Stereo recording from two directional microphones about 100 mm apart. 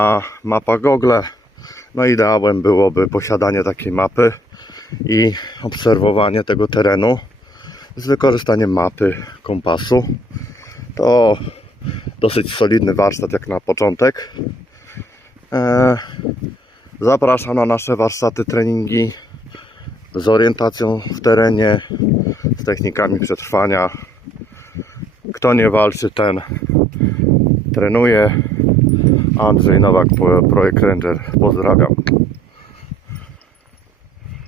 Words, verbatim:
mapa Google. No ideałem byłoby posiadanie takiej mapy i obserwowanie tego terenu z wykorzystaniem mapy, kompasu. To dosyć solidny warsztat jak na początek. Zapraszam na nasze warsztaty, treningi z orientacją w terenie, z technikami przetrwania. Kto nie walczy, ten trenuje. Andrzej Nowak, Projekt Ranger. Pozdrawiam.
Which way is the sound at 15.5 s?
35° left (ahead or behind).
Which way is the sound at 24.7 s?
30° left (ahead or behind).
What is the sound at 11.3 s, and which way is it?
Speech, 65° left (ahead or behind).